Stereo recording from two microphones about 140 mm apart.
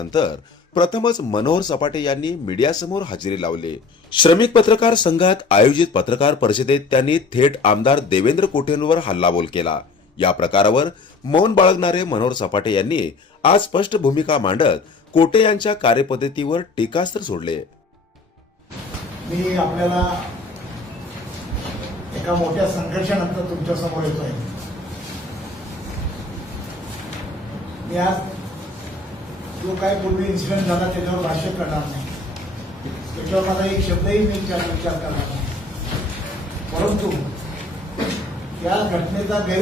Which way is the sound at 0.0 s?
30° left (ahead or behind).